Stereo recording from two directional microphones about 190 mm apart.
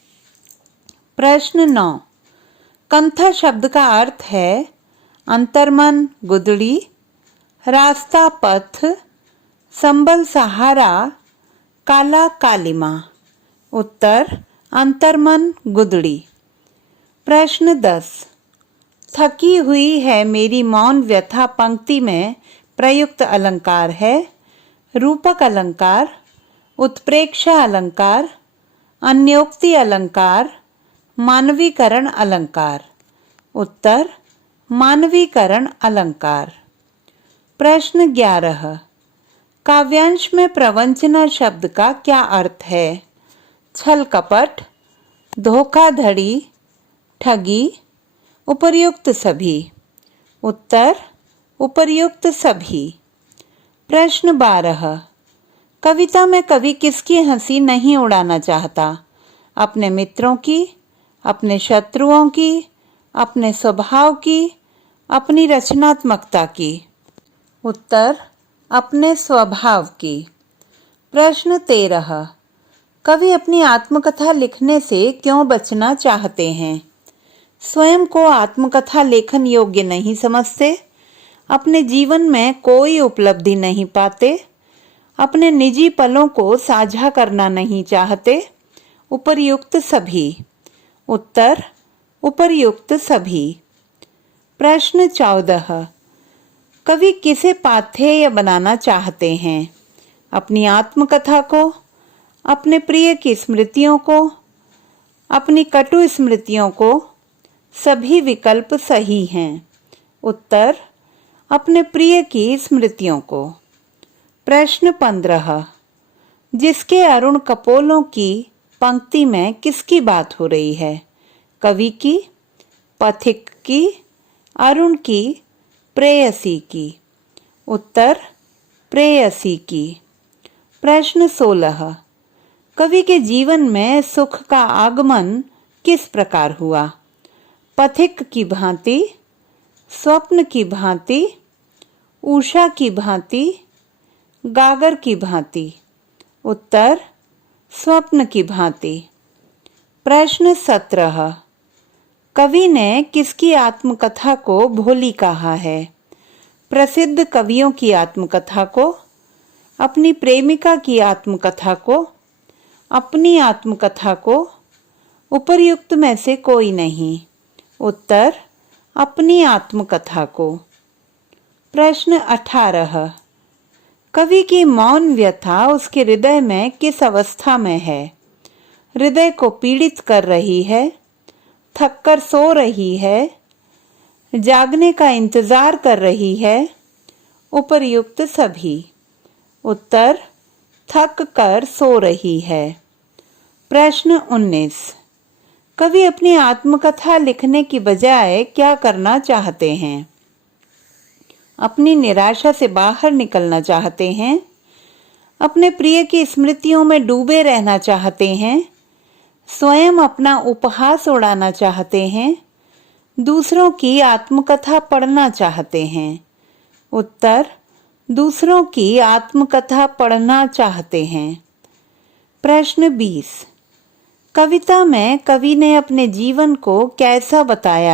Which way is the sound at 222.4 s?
35° right (ahead or behind).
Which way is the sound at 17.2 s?
35° right (ahead or behind).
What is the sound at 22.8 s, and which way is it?
Speech, 35° right (ahead or behind).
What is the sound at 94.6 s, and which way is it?
A woman's voice, 35° right (ahead or behind).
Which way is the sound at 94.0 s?
40° right (ahead or behind).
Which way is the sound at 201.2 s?
35° right (ahead or behind).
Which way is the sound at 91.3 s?
40° right (ahead or behind).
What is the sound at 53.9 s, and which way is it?
Speech, 35° right (ahead or behind).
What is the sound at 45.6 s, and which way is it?
Speech, 30° right (ahead or behind).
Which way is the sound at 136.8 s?
40° right (ahead or behind).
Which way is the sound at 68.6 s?
25° right (ahead or behind).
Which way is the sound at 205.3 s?
35° right (ahead or behind).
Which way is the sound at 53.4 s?
35° right (ahead or behind).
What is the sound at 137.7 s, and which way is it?
A woman's voice, 40° right (ahead or behind).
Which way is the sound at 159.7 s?
40° right (ahead or behind).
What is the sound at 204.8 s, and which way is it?
Sniff, 35° right (ahead or behind).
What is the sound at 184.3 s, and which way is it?
A woman's voice, 35° right (ahead or behind).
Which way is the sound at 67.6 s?
20° right (ahead or behind).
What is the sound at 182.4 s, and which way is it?
A woman's voice, 35° right (ahead or behind).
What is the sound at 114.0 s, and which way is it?
A woman's voice, 45° right (ahead or behind).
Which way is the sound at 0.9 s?
30° right (ahead or behind).